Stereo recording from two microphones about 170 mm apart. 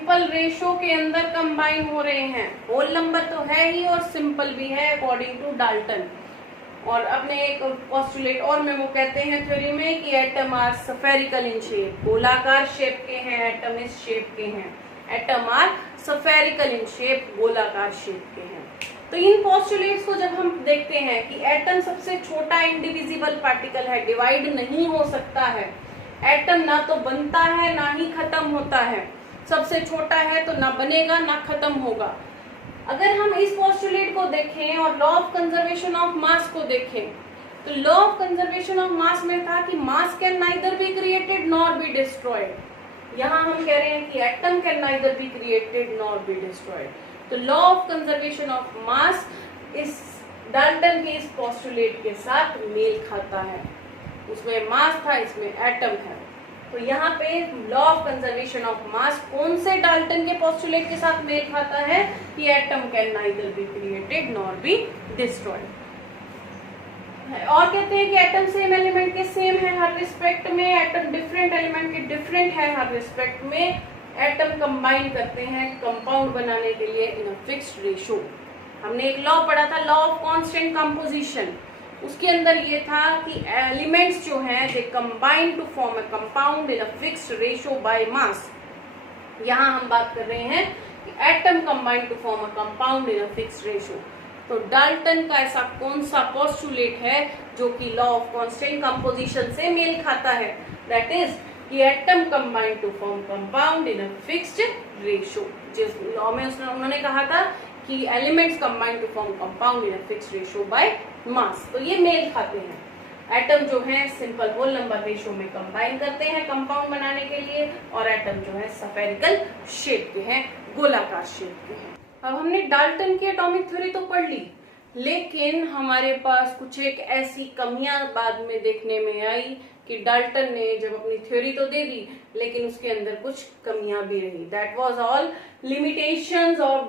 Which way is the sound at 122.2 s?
20° right (ahead or behind).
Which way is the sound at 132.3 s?
20° right (ahead or behind).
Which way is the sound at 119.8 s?
20° right (ahead or behind).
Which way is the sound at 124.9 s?
20° right (ahead or behind).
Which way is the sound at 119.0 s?
5° right (ahead or behind).